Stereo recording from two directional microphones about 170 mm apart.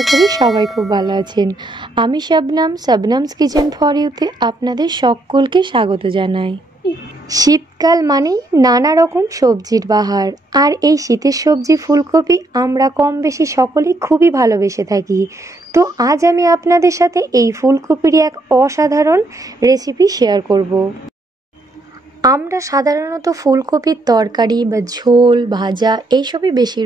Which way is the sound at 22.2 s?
20° right (ahead or behind).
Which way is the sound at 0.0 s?
Centre (ahead or behind).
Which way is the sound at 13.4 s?
20° right (ahead or behind).